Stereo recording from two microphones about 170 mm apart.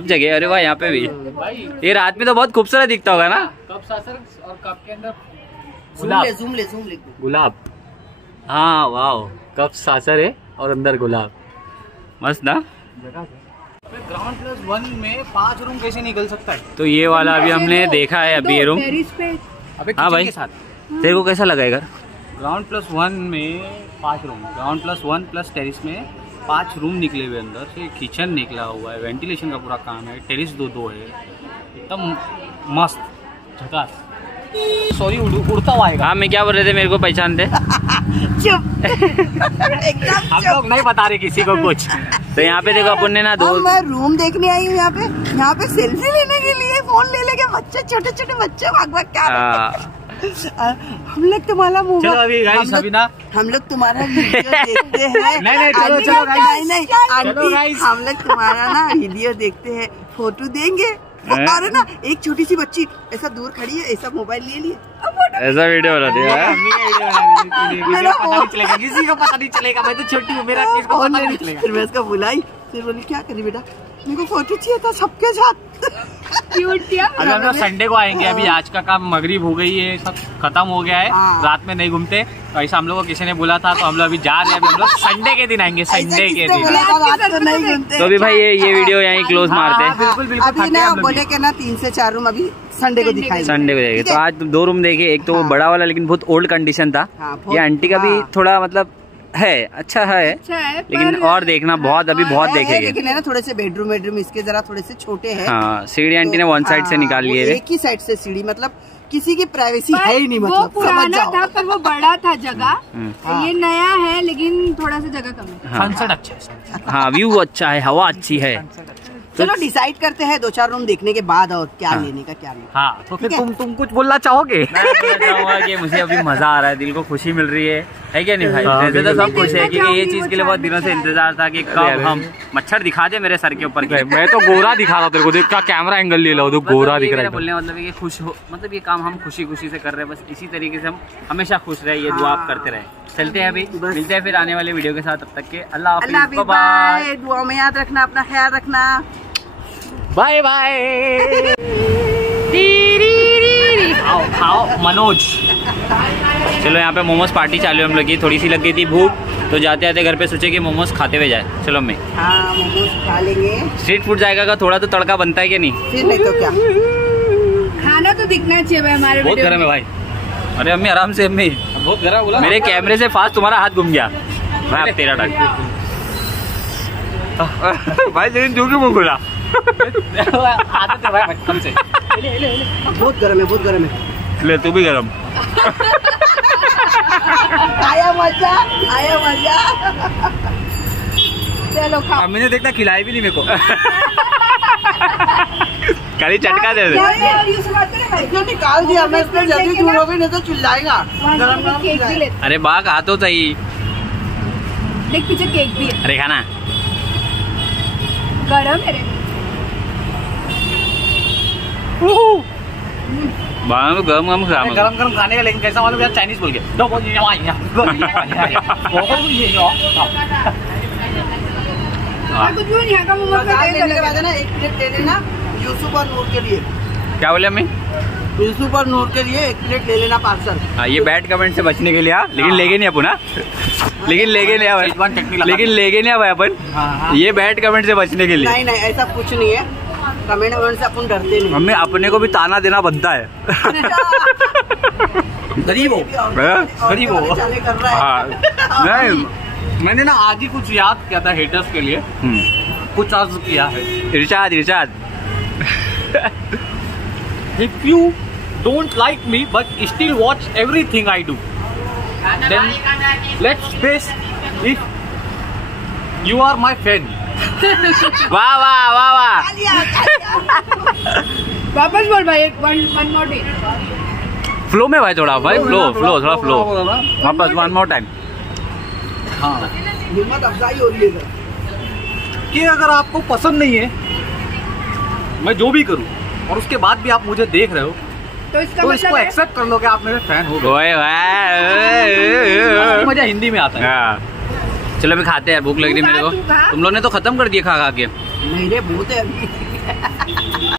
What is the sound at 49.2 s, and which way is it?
Speech, 5° left (ahead or behind).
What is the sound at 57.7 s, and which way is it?
Speech, 15° left (ahead or behind).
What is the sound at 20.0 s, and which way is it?
A man's voice, 30° left (ahead or behind).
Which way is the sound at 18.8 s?
45° right (ahead or behind).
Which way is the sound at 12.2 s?
5° left (ahead or behind).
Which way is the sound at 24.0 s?
Centre (ahead or behind).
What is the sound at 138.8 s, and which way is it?
A man's voice, 10° left (ahead or behind).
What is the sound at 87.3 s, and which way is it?
Speech, 10° left (ahead or behind).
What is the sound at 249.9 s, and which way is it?
Speech, 80° left.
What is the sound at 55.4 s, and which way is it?
A woman's voice, 35° right (ahead or behind).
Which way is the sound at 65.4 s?
5° left (ahead or behind).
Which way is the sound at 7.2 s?
45° right (ahead or behind).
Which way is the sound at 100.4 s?
Centre (ahead or behind).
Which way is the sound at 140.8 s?
15° left (ahead or behind).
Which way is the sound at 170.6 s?
Centre (ahead or behind).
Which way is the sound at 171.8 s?
90° left.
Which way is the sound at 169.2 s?
90° left.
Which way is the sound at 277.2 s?
20° left (ahead or behind).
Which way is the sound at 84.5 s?
30° left (ahead or behind).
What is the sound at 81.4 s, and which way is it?
Speech, 5° right (ahead or behind).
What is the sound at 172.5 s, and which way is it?
Speech, 5° left (ahead or behind).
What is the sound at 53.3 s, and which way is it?
Speech, 50° left (ahead or behind).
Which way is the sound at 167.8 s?
40° right (ahead or behind).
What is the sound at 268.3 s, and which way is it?
Speech, 5° left (ahead or behind).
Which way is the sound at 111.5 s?
25° left (ahead or behind).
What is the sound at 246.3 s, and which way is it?
Speech, 10° left (ahead or behind).